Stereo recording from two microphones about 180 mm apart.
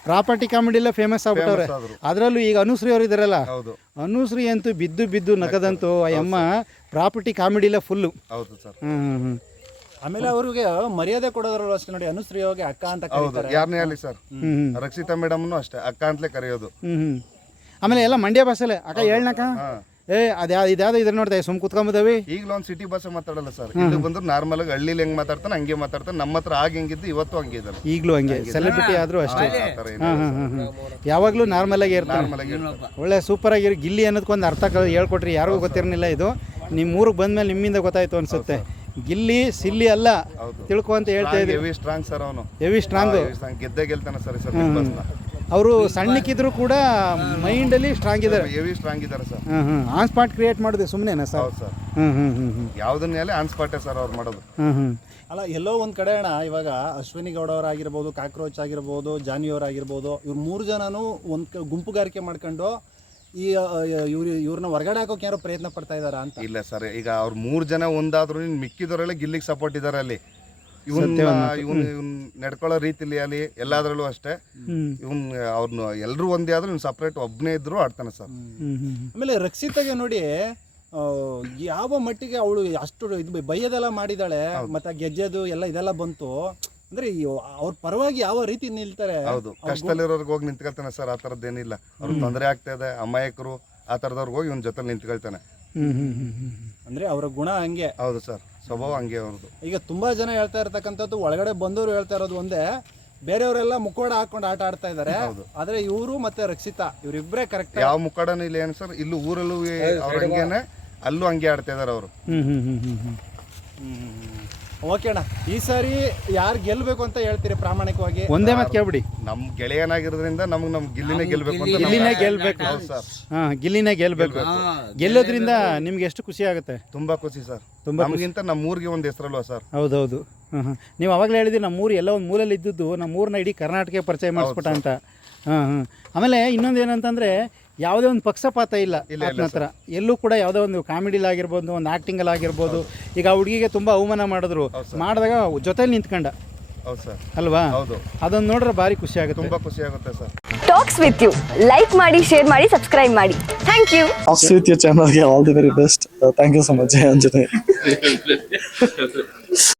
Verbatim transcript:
Property ಕಾಮಿಡಿಯಲ್ಲೇ famous ಆಗ್ಬಿಟ್ಟವ್ರೆ. ಅದರಲ್ಲೂ ಈಗ ಅನುಶ್ರೀ ಅವರು ಇದಾರಲ್ಲ, ಅನುಶ್ರೀ ಅಂತೂ ಬಿದ್ದು ಬಿದ್ದು ನಗದಂತೂ ಆ ಅಮ್ಮ ಪ್ರಾಪರ್ಟಿ ಕಾಮಿಡಿಯಲ್ಲೇ ಫುಲ್ಲು. ಹೌದು ಸರ್. ಹ್ಮ್. ಆಮೇಲೆ ಅವ್ರಿಗೆ ಮರ್ಯಾದೆ ಕೊಡೋದ್ರಲ್ಲೂ ಅಷ್ಟೇ ನೋಡಿ, ಅನುಶ್ರೀ ಅವ್ರಿಗೆ ಅಕ್ಕ ಅಂತ ಕರೀತಾರೆ. ಯಾರನ್ನೇ ಆಗಲಿ ಸರ್, ರಕ್ಷಿತಾ ಮೇಡಮ್ನು ಅಷ್ಟೇ ಅಕ್ಕ ಅಂತಲೇ ಕರೆಯೋದು. ಹ್ಮ್. ಆಮೇಲೆ ಎಲ್ಲ ಮಂಡ್ಯ ಭಾಷೆಲೆ ಅಕ್ಕ ಹೇಳ್ನಕ್ಕ ಏ ಅದ್ಯಾ ಇದ್ಯಾವ್ದು ಇದ್ರ ನೋಡ್ತಾ ಸುಮ್ ಕುತ್ಕೊಂಬದವಿ. ಈಗಲೂ ಒಂದು ಸಿಟಿ ಭಾಷೆ ಮಾತಾಡಲ್ಲ ಸರ್, ಇಲ್ಲಿ ಬಂದ್ರು ನಾರ್ಮಲ್ ಆಗಿ ಹಳ್ಳಿಲಿ ಹೆಂಗ್ ಮಾತಾಡ್ತಾನೆ ಹಂಗೆ ಮಾತಾಡ್ತಾನೆ. ನಮ್ಮ ಹತ್ರ ಆಗ ಹೆಂಗಿದ್ದು ಇವತ್ತು ಹಂಗೆ ಇದ್ದಾರೆ, ಈಗಲೂ ಹಂಗೆ. ಸೆಲೆಬ್ರಿಟಿ ಆದ್ರೂ ಅಷ್ಟೇ, ಯಾವಾಗ್ಲೂ ನಾರ್ಮಲ್ ಆಗಿ ಇರ್ತಾರೆ. ಒಳ್ಳೆ ಸೂಪರ್ ಆಗಿರೋ ಗಿಲ್ಲಿ ಅನ್ನೋದಕ್ಕೊಂದು ಅರ್ಥ ಹೇಳ್ಕೊಟ್ರಿ, ಯಾರಿಗೂ ಗೊತ್ತಿರಲಿಲ್ಲ. ಇದು ನಿಮ್ಮ ಊರಿಗೆ ಬಂದ್ಮೇಲೆ ನಿಮ್ಮಿಂದ ಗೊತ್ತಾಯ್ತು ಅನ್ಸುತ್ತೆ. ಗಿಲ್ಲಿ ಸಿಲ್ಲಿ ಅಲ್ಲ ತಿಳ್ಕೊ ಅಂತ ಹೇಳ್ತಾ ಇದ್ದೀವಿ. ಹೆವಿ ಸ್ಟ್ರಾಂಗ್ ಸರ್ ಅವನು, ಹೆವಿ ಸ್ಟ್ರಾಂಗ್, ಗೆದ್ದೇ ಗೆಲ್ತಾನೆ ಸರ್ ಸರ್. ಅವರು ಸಣ್ಣಕ್ಕಿದ್ರು ಕೂಡ ಮೈಂಡಲ್ಲಿ ಸ್ಟ್ರಾಂಗ್ ಇದ್ದಾರೆ, ಹೆವಿ ಸ್ಟ್ರಾಂಗ್ ಇದ್ದಾರೆ sir. Hmm hmm on spot create ಮಾಡಿದೆ ಸುಮ್ಮನೆನಾ sir? Sir hmm hmm hmm ಯಾವುದನ್ನೆಲ್ಲ on ಸ್ಪಾಟೇ sir ಅವ್ರು ಮಾಡೋದು. ಹ್ಮ್ ಹ್ಮ್ ಅಲ್ಲ ಎಲ್ಲೋ ಒಂದು ಕಡೆ ಅಣ್ಣ, ಇವಾಗ ಅಶ್ವಿನಿ ಗೌಡ ಅವರಾಗಿರ್ಬೋದು, ಕಾಕ್ರೋಚ್ ಆಗಿರ್ಬೋದು, ಜಾನಿ ಅವರಾಗಿರ್ಬೋದು, ಇವ್ರು ಮೂರು ಜನನೂ ಒಂದು ಗುಂಪುಗಾರಿಕೆ ಮಾಡ್ಕೊಂಡು ಈ ಇವ್ರು ಇವ್ರನ್ನ ಹೊರಗಡೆ ಹಾಕೋಕೆ ಯಾರೋ ಪ್ರಯತ್ನ ಪಡ್ತಾ ಇದಾರ ಅಂತ? ಇಲ್ಲ ಸರ್, ಈಗ ಅವ್ರು ಮೂರು ಜನ ಒಂದಾದ್ರು ಮಿಕ್ಕಿದವರೆಲ್ಲ ಗಿಲ್ಲಿಗೆ ಸಪೋರ್ಟ್ ಇದ್ದಾರೆ. ಅಲ್ಲಿ ಇವನ್ ಇವನ್ ಇವನ್ ನಡ್ಕೊಳ್ಳೋ ರೀತಿಲಿ ಅಲ್ಲಿ ಎಲ್ಲಾದ್ರಲ್ಲೂ ಅಷ್ಟೇ. ಇವನ್ ಅವ್ರನ್ನ ಎಲ್ರು ಒಂದೇ ಆದ್ರೂ ಇವ್ನು ಸಪ್ರೇಟ್ ಒಬ್ಬನೇ ಇದ್ರು ಆಡ್ತಾನೆ ಸರ್. ಆಮೇಲೆ ರಕ್ಷಿತಾಗೆ ನೋಡಿ ಯಾವ ಮಟ್ಟಿಗೆ ಅವಳು ಅಷ್ಟು ಇದು ಬೈಯದೆಲ್ಲ ಮಾಡಿದಾಳೆ, ಮತ್ತೆ ಗೆಜ್ಜೆದು ಎಲ್ಲ ಇದೆಲ್ಲ ಬಂತು ಅಂದ್ರೆ ಅವ್ರ ಪರವಾಗಿ ಯಾವ ರೀತಿ ನಿಲ್ತಾರೆ. ಹೌದು, ಕಷ್ಟದಲ್ಲಿರೋರ್ಗೆ ಹೋಗಿ ನಿಂತ್ಕೊಳ್ತಾನೆ ಸರ್. ಆ ಥರದ್ದೇನಿಲ್ಲ, ಅವ್ರಿಗೆ ತೊಂದರೆ ಆಗ್ತಾ ಇದೆ ಅಮಾಯಕರು ಆ ಥರದವ್ರಿಗೆ ಹೋಗಿ ಇವನ್ ಜೊತೆ ನಿಂತ್ಕೊಳ್ತಾನೆ. ಅಂದ್ರೆ ಅವರ ಗುಣ ಹಂಗೆ. ಹೌದು ಸರ್, ಸ್ವಭಾವ ಹಂಗೆ ಅವ್ರದ್ದು. ಈಗ ತುಂಬಾ ಜನ ಹೇಳ್ತಾ ಇರ್ತಕ್ಕಂಥದ್ದು, ಒಳಗಡೆ ಬಂದವರು ಹೇಳ್ತಾ ಇರೋದು ಒಂದೇ, ಬೇರೆಯವರೆಲ್ಲ ಮುಖವಾಡ ಹಾಕೊಂಡು ಆಟ ಆಡ್ತಾ ಇದಾರೆ. ಆದ್ರೆ ಇವರು ಮತ್ತೆ ರಕ್ಷಿತಾ ಇವರಿಬ್ಬರೇ ಕರೆಕ್ಟ್. ಯಾವ ಮುಖವಾಡನೂ ಇಲ್ಲ ಏನು ಸರ್, ಇಲ್ಲೂ ಊರಲ್ಲೂ ಅವ್ರ ಹಂಗೇನೆ, ಅಲ್ಲೂ ಹಂಗೆ ಆಡ್ತಾ ಇದಾರೆ ಅವರು. ಹ್ಮ್ ಹ್ಮ್ ಹ್ಮ್ ಹ್ಮ್ ಹ್ಮ್ ಓಕೆ ಅಣ್ಣ, ಈ ಸಾರಿ ಯಾರು ಗೆಲ್ಬೇಕು ಅಂತ ಹೇಳ್ತೀರಿ ಪ್ರಾಮಾಣಿಕವಾಗಿ? ಒಂದೇ ಮಾತು ಕೇಳ್ಬಿಡಿ, ನಮ್ ಗೆಳೆಯನಾಗಿರೋದ್ರಿಂದ ನಮ್ಗೆ ನಮ್ ಗಿಲ್ಲಿನೇ ಗೆಲ್ಬೇಕು ಅಂತ. ಗಿಲ್ಲಿನೇ ಗೆಲ್ಬೇಕು ಸರ್. ಹಾ, ಗಿಲ್ಲಿನೇ ಗೆಲ್ಬೇಕು. ಗೆಲ್ಲೋದ್ರಿಂದ ನಿಮ್ಗೆ ಎಷ್ಟು ಖುಷಿ ಆಗುತ್ತೆ? ತುಂಬಾ ಖುಷಿ ಸರ್. ತುಂಬಾ ನಮ್ಗಿಂತ ನಮ್ಮ ಊರಿಗೆ ಒಂದು ಹೆಸರಲ್ವಾ ಸರ್? ಹೌದೌದು. ಹ್ಮ್ ನೀವು ಅವಾಗಲೇ ಹೇಳಿದ್ರಿ ನಮ್ಮ ಊರು ಎಲ್ಲ ಒಂದು ಮೂಲೆಯಲ್ಲಿ ಇದ್ದದ್ದು ನಮ್ಮ ಊರನ್ನ ಇಡೀ ಕರ್ನಾಟಕ ಪರಿಚಯ ಮಾಡಿಸ್ಬಿಟ್ಟ ಅಂತ. ಹಾಂ ಹಾಂ ಆಮೇಲೆ ಇನ್ನೊಂದು ಏನಂತಂದರೆ, ಯಾವುದೇ ಒಂದು ಪಕ್ಷಪಾತ ಇಲ್ಲ ಆತನ ಹತ್ರ. ಎಲ್ಲೂ ಕೂಡ ಯಾವುದೋ ಒಂದು ಕಾಮಿಡಿಲಿ ಆಗಿರ್ಬೋದು, ಒಂದು ಆ್ಯಕ್ಟಿಂಗಲ್ಲಿ ಆಗಿರ್ಬೋದು. ಈಗ ಹುಡುಗಿಗೆ ತುಂಬ ಅವಮಾನ ಮಾಡಿದ್ರು, ಮಾಡಿದಾಗ ಜೊತೆಲಿ ನಿಂತ್ಕೊಂಡ ಅಲ್ವಾ? ಅದನ್ನು ನೋಡ್ರೆ ಭಾರಿ ಖುಷಿ ಆಗುತ್ತೆ, ತುಂಬಾ ಖುಷಿ ಆಗುತ್ತೆ sir. Talks with you like ಮಾಡಿ, ಶೇರ್ ಮಾಡಿ, ಸಬ್ಸ್ಕ್ರೈಬ್ ಮಾಡಿ. Thank you. Talks with you ಚಾನಲ್ಗೆ all the very best. Thank you so much.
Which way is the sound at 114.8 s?
30° right (ahead or behind).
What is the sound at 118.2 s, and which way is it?
Speech, centre (ahead or behind).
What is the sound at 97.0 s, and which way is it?
A man's voice, 35° right (ahead or behind).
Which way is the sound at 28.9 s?
Centre (ahead or behind).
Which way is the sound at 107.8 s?
5° left (ahead or behind).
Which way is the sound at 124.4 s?
85° left.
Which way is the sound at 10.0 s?
30° right (ahead or behind).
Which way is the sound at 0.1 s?
Centre (ahead or behind).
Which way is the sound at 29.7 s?
5° left (ahead or behind).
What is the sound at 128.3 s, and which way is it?
Speech, 5° left (ahead or behind).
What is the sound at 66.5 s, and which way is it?
Speech, 5° left (ahead or behind).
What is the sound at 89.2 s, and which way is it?
Speech, 5° left (ahead or behind).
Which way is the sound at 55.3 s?
35° right (ahead or behind).